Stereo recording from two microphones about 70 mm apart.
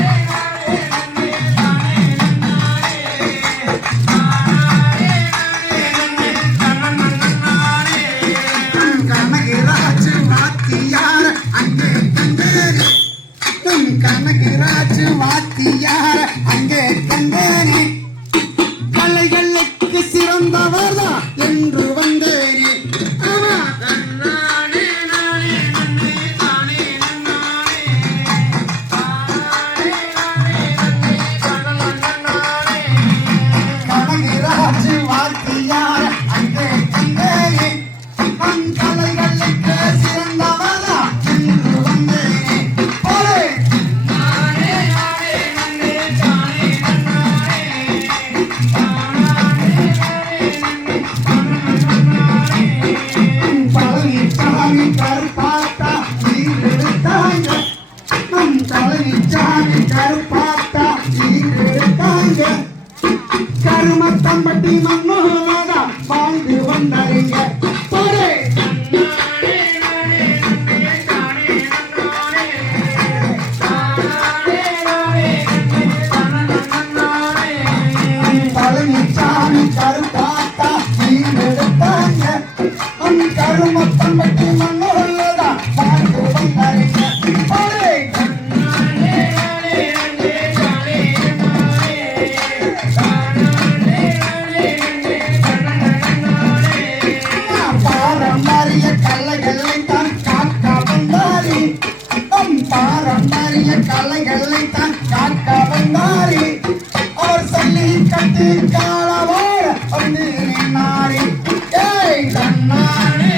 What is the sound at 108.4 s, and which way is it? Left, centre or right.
Music, centre.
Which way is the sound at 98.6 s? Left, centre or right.
Centre.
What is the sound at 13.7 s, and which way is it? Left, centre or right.
Music, left.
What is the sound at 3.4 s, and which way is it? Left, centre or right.
Music, left.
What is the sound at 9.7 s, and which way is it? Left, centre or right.
Music, left.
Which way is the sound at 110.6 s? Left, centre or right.
Right.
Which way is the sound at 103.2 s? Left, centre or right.
Centre.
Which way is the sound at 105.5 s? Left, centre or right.
Centre.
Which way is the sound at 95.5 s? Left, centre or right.
Centre.